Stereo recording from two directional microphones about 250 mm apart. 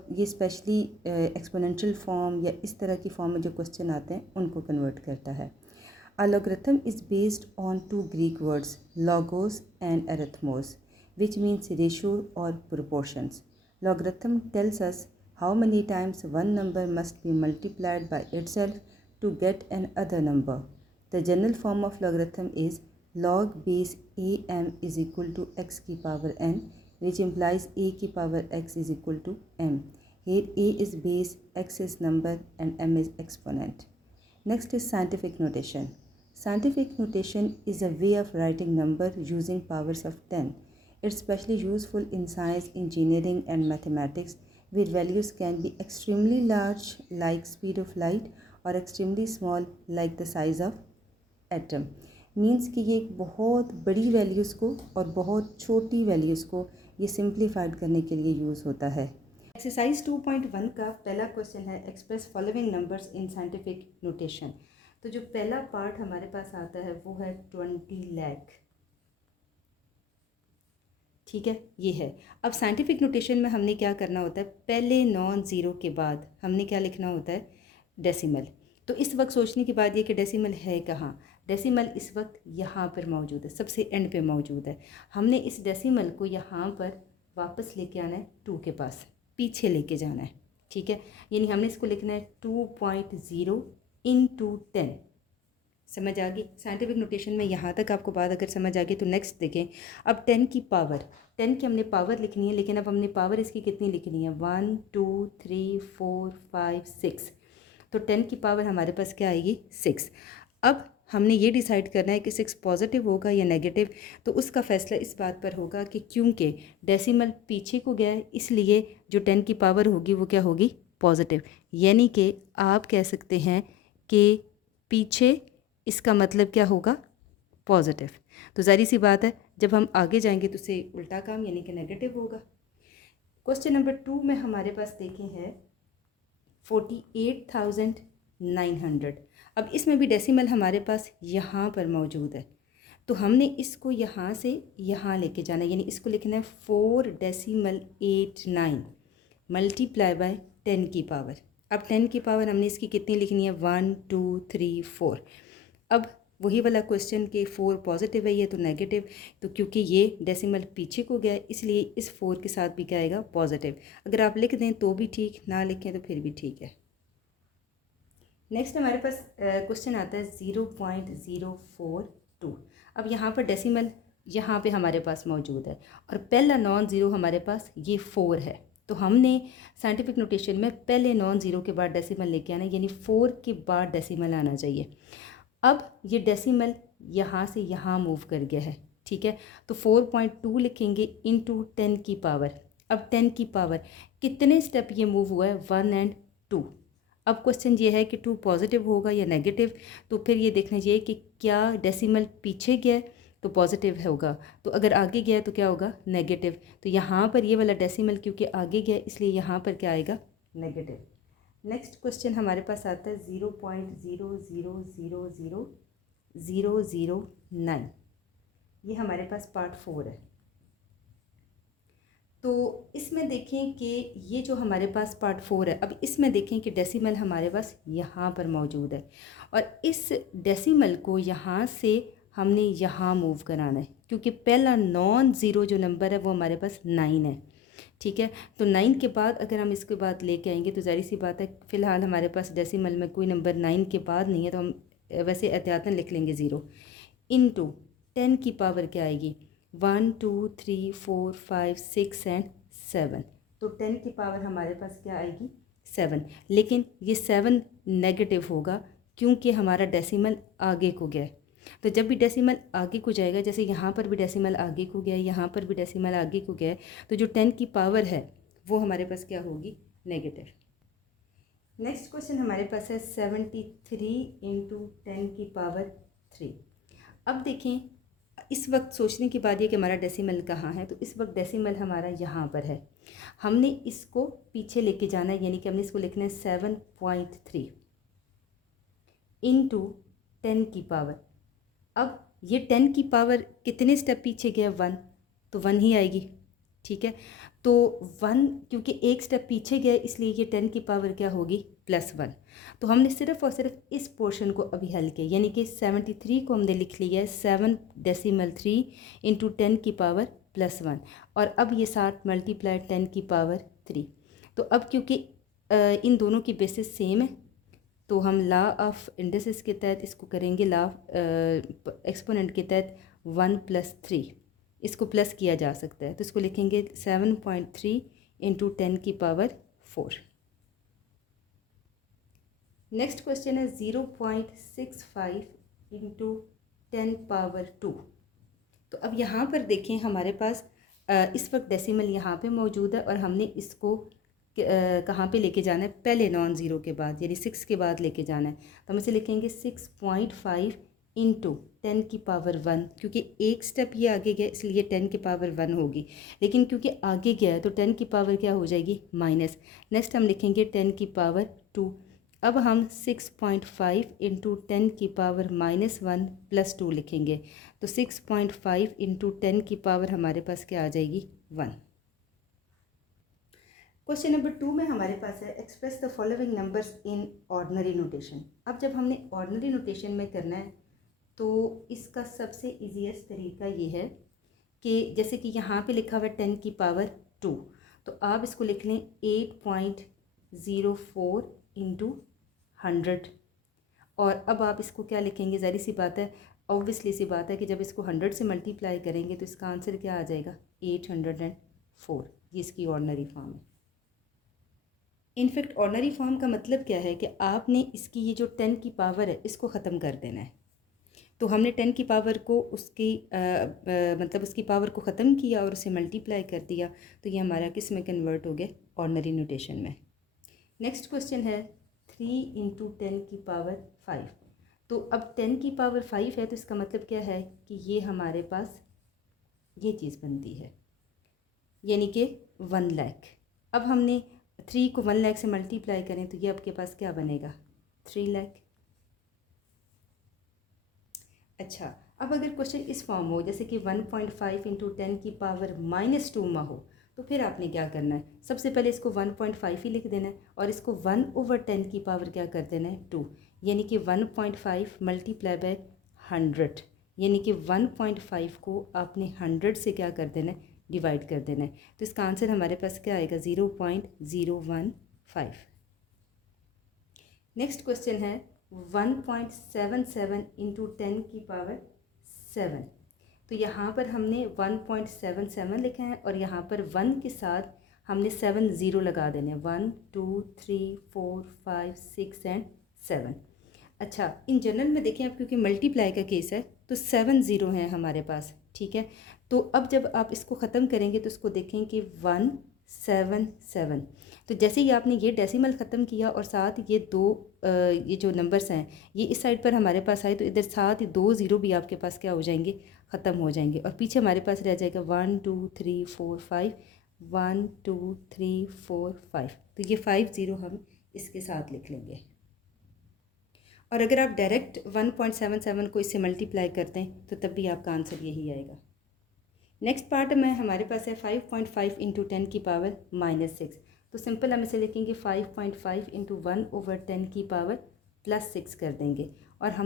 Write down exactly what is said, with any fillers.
ये specially exponential form या इस तरह की फॉर्म में जो क्वेश्चन आते हैं उनको कन्वर्ट करता है। अ logarithm is based on to Greek words logos and अरिथमोस which means ratio or proportions. Logarithm tells us how many times one number must be multiplied by itself to get another number. The general form of logarithm is log base am is equal to x की power n, which implies a की power x is equal to m. Here a is base, x is number and m is exponent. Next is scientific notation. Scientific notation is a way of writing number using powers of ten. It's especially useful in science, engineering and mathematics, where values can be extremely large like speed of light और extremely small like the size of atom. Means कि ये बहुत बड़ी values को और बहुत छोटी values को ये simplified करने के लिए use होता है। Exercise two point one का पहला question है express following numbers in scientific notation. तो जो पहला part हमारे पास आता है वो है twenty lakh. ठीक है, ये है। अब साइंटिफिक नोटेशन में हमने क्या करना होता है, पहले नॉन ज़ीरो के बाद हमने क्या लिखना होता है, डेसिमल। तो इस वक्त सोचने की बात ये कि डेसिमल है कहाँ, डेसिमल इस वक्त यहाँ पर मौजूद है, सबसे एंड पे मौजूद है। हमने इस डेसिमल को यहाँ पर वापस लेके आना है टू के पास, पीछे लेके जाना है। ठीक है, यानी हमने इसको लिखना है two point zero in to ten. समझ आ गई साइंटिफिक नोटेशन में, यहाँ तक आपको बात अगर समझ आ गई तो नेक्स्ट देखें। अब टेन की पावर, टेन की हमने पावर लिखनी है, लेकिन अब हमने पावर इसकी कितनी लिखनी है, one two three four five six. तो टेन की पावर हमारे पास क्या आएगी, सिक्स। अब हमने ये डिसाइड करना है कि सिक्स पॉजिटिव होगा या नेगेटिव। तो उसका फैसला इस बात पर होगा कि क्योंकि डेसिमल पीछे को गया है, इसलिए जो टेन की पावर होगी वो क्या होगी, पॉजिटिव। यानी कि आप कह सकते हैं कि पीछे इसका मतलब क्या होगा, पॉजिटिव। तो ज़ाहिर सी बात है जब हम आगे जाएंगे तो उसे उल्टा काम यानी कि नेगेटिव होगा। क्वेश्चन नंबर टू में हमारे पास देखें है forty eight thousand nine hundred. अब इसमें भी डेसिमल हमारे पास यहाँ पर मौजूद है, तो हमने इसको यहाँ से यहाँ लेके जाना है, यानी इसको लिखना है four decimal eight nine multiply by ten की पावर। अब टेन की पावर हमने इसकी कितनी लिखनी है, वन टू थ्री फोर। अब वही वाला क्वेश्चन कि फोर पॉजिटिव है ये तो नेगेटिव, तो क्योंकि ये डेसिमल पीछे को गया इसलिए इस फोर के साथ भी क्या आएगा, पॉजिटिव। अगर आप लिख दें तो भी ठीक, ना लिखें तो फिर भी ठीक है। नेक्स्ट हमारे पास क्वेश्चन आता है zero point zero four to. अब यहाँ पर डेसिमल यहाँ पे हमारे पास मौजूद है और पहला नॉन ज़ीरो हमारे पास ये फोर है। तो हमने साइंटिफिक नोटेशन में पहले नॉन ज़ीरो के बाद डेसिमल लेके आना, यानी फोर के बाद डेसिमल आना चाहिए। अब ये डेसिमल यहाँ से यहाँ मूव कर गया है, ठीक है, तो फोर पॉइंट टू लिखेंगे इनटू टेन की पावर। अब टेन की पावर कितने स्टेप ये मूव हुआ है, वन एंड टू। अब क्वेश्चन ये है कि टू पॉजिटिव होगा या नेगेटिव, तो फिर ये देखना चाहिए कि क्या डेसिमल पीछे गया है तो पॉजिटिव होगा, तो अगर आगे गया है तो क्या होगा, नेगेटिव। तो यहाँ पर ये वाला डेसिमल क्योंकि आगे गया इसलिए यहाँ पर क्या आएगा, नेगेटिव। नेक्स्ट क्वेश्चन हमारे पास आता है zero point zero zero zero zero zero zero nine. ये हमारे पास पार्ट फोर है। तो इसमें देखें कि ये जो हमारे पास पार्ट फोर है, अब इसमें देखें कि डेसिमल हमारे पास यहाँ पर मौजूद है और इस डेसिमल को यहाँ से हमने यहाँ मूव कराना है, क्योंकि पहला नॉन ज़ीरो जो नंबर है वो हमारे पास नाइन है, ठीक है। तो नाइन के बाद अगर हम इसके बाद लेके आएंगे तो ज़ाहिर सी बात है फ़िलहाल हमारे पास डेसिमल में कोई नंबर नाइन के बाद नहीं है, तो हम वैसे एहतियातन लिख लेंगे ज़ीरो इनटू टेन की पावर क्या आएगी, one two three four five six and seven. तो टेन की पावर हमारे पास क्या आएगी, सेवन। लेकिन ये सेवन नेगेटिव होगा क्योंकि हमारा डेसिमल आगे को गया है। तो जब भी डेसिमल आगे को जाएगा, जैसे यहाँ पर भी डेसिमल आगे को गया है, यहाँ पर भी डेसिमल आगे को गया है, तो जो टेन की पावर है वो हमारे पास क्या होगी, नेगेटिव। नेक्स्ट क्वेश्चन हमारे पास है सेवेंटी थ्री इंटू टेन की पावर थ्री। अब देखें, इस वक्त सोचने की बात ये कि हमारा डेसिमल कहाँ है, तो इस वक्त डेसिमल हमारा यहाँ पर है। हमने इसको पीछे लेके जाना है, यानी कि हमने इसको लिखना है seven point three into ten की पावर। अब ये टेन की पावर कितने स्टेप पीछे गया, वन, तो वन ही आएगी, ठीक है। तो वन क्योंकि एक स्टेप पीछे गया इसलिए ये टेन की पावर क्या होगी, प्लस वन। तो हमने सिर्फ और सिर्फ इस पोर्शन को अभी हल किया, यानी कि सेवेंटी थ्री को हमने लिख लिया है seven decimal three into ten की पावर प्लस वन, और अब ये साथ मल्टीप्लाई टेन की पावर थ्री। तो अब क्योंकि इन दोनों की बेसिस सेम है तो हम लॉ ऑफ इंडिसेस के तहत इसको करेंगे, लॉ ऑफ एक्सपोनेंट के तहत वन प्लस थ्री, इसको प्लस किया जा सकता है। तो इसको लिखेंगे seven point three into ten की पावर फोर। नेक्स्ट क्वेश्चन है zero point six five into ten power to. तो अब यहाँ पर देखें, हमारे पास आ, इस वक्त डेसिमल यहाँ पे मौजूद है और हमने इसको कहाँ पे लेके जाना है, पहले नॉन ज़ीरो के बाद, यानी सिक्स के बाद लेके जाना है। तो हम इसे लिखेंगे six point five into ten की पावर वन, क्योंकि एक स्टेप ये आगे गया इसलिए टेन की पावर वन होगी, लेकिन क्योंकि आगे गया है तो टेन की पावर क्या हो जाएगी, माइनस। नेक्स्ट हम लिखेंगे टेन की पावर टू। अब हम six point five into ten की power minus one plus two लिखेंगे, तो six point five into ten की पावर हमारे पास क्या आ जाएगी, वन। क्वेश्चन नंबर टू में हमारे पास है express the following numbers in ordinary notation. अब जब हमने ऑर्डिनरी नोटेशन में करना है तो इसका सबसे ईजीएस्ट तरीका ये है कि जैसे कि यहाँ पे लिखा हुआ है टेन की पावर टू, तो आप इसको लिख लें eight point zero four into hundred. और अब आप इसको क्या लिखेंगे, ज़ाहिर सी बात है, ऑब्वियसली सी बात है कि जब इसको हंड्रेड से मल्टीप्लाई करेंगे तो इसका आंसर क्या आ जाएगा, एट हंड्रेड एंड फोर। ये इसकी ऑर्डिनरी फॉर्म है। इनफैक्ट ऑर्डिनरी फॉर्म का मतलब क्या है कि आपने इसकी ये जो टेन की पावर है इसको ख़त्म कर देना है। तो हमने टेन की पावर को उसकी आ, आ, मतलब उसकी पावर को ख़त्म किया और उसे मल्टीप्लाई कर दिया, तो ये हमारा किस में कन्वर्ट हो गया, ऑर्डिनरी नोटेशन में। नेक्स्ट क्वेश्चन है थ्री इंटू टेन की पावर फाइव। तो अब टेन की पावर फाइव है तो इसका मतलब क्या है कि ये हमारे पास ये चीज़ बनती है, यानी कि वन लाख। अब हमने थ्री को वन लाख से मल्टीप्लाई करें तो ये आपके पास क्या बनेगा, थ्री लाख। अच्छा, अब अगर क्वेश्चन इस फॉर्म हो जैसे कि one point five into ten की पावर माइनस टू में हो, तो फिर आपने क्या करना है, सबसे पहले इसको वन पॉइंट फाइव ही लिख देना है और इसको वन ओवर टेन की पावर क्या कर देना है, टू, यानी कि one point five multiply by hundred, यानी कि वन पॉइंट फाइव को आपने हंड्रेड से क्या कर देना है, डिवाइड कर देना है। तो इसका आंसर हमारे पास क्या आएगा, zero point zero one five. Next question है one point seven seven into ten की पावर सेवन। तो यहाँ पर हमने वन पॉइंट सेवन सेवन लिखा है और यहाँ पर वन के साथ हमने सेवन ज़ीरो लगा देने, one two three four five six and seven. अच्छा, इन जनरल में देखें आप, क्योंकि मल्टीप्लाई का केस है तो सेवन ज़ीरो हैं हमारे पास, ठीक है। तो अब जब आप इसको ख़त्म करेंगे तो इसको देखें कि वन सेवन सेवन। तो जैसे ही आपने ये डेसिमल ख़त्म किया और साथ ये दो आ, ये जो नंबर्स हैं ये इस साइड पर हमारे पास आए, तो इधर साथ ही दो ज़ीरो भी आपके पास क्या हो जाएंगे, ख़त्म हो जाएंगे और पीछे हमारे पास रह जाएगा one two three four five, one two three four five. तो ये फाइव ज़ीरो हम इसके साथ लिख लेंगे। और अगर आप direct one point seven seven को इससे मल्टीप्लाई करते हैं तो तब भी आपका आंसर यही आएगा। नेक्स्ट पार्ट में हमारे पास है five point five into ten की पावर माइनस सिक्स। तो सिंपल हम इसे लिखेंगे five point five into one over ten की पावर प्लस सिक्स कर देंगे और हम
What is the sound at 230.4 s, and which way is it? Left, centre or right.
Speech, left.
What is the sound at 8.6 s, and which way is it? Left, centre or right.
Speech, centre.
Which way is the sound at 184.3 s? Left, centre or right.
Left.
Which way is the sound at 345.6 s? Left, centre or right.
Left.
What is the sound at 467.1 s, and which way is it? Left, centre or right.
A woman's voice, left.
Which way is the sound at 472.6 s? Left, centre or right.
Left.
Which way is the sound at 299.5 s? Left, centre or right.
Left.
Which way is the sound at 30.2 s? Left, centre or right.
Centre.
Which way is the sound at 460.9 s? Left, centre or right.
Left.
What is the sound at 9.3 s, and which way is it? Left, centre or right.
Speech, right.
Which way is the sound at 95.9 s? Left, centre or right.
Left.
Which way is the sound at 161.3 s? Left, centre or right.
Left.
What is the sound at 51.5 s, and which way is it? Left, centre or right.
A woman's voice, centre.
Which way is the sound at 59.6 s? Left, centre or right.
Left.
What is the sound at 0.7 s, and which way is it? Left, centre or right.
Speech, centre.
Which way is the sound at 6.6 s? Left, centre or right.
Centre.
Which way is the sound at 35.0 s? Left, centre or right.
Centre.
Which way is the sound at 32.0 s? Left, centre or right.
Centre.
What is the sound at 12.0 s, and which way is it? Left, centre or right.
Speech, right.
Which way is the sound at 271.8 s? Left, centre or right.
Left.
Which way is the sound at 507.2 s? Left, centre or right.
Left.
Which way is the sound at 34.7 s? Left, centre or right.
Centre.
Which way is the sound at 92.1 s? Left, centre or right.
Left.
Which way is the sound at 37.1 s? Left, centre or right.
Centre.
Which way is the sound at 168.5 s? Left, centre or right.
Left.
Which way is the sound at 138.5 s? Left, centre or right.
Left.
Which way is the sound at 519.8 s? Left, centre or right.
Left.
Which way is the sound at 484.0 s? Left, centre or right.
Left.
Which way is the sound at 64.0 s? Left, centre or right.
Left.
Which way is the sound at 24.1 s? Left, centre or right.
Centre.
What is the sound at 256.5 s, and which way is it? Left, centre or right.
A woman's voice, left.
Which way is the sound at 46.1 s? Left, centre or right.
Centre.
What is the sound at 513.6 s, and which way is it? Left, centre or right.
Speech, left.